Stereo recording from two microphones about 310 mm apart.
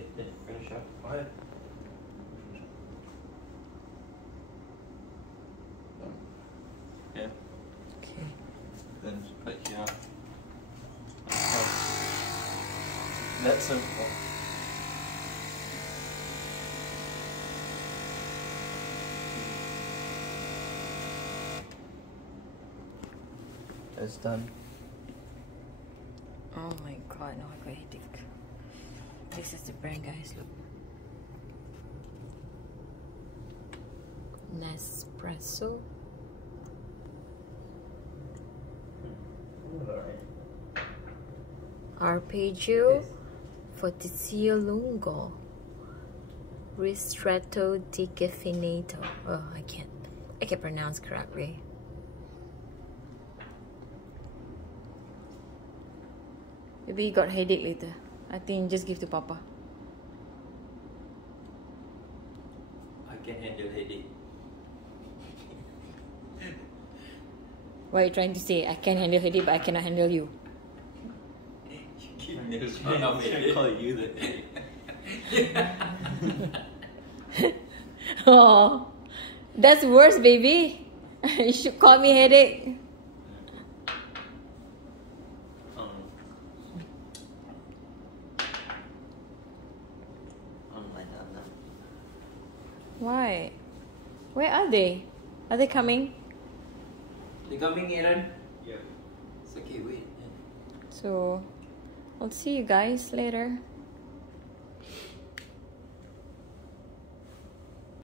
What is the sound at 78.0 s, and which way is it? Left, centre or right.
A woman's voice, centre.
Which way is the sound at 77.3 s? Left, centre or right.
Centre.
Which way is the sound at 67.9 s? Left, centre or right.
Centre.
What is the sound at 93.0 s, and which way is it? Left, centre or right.
A woman's voice, centre.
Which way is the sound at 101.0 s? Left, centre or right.
Centre.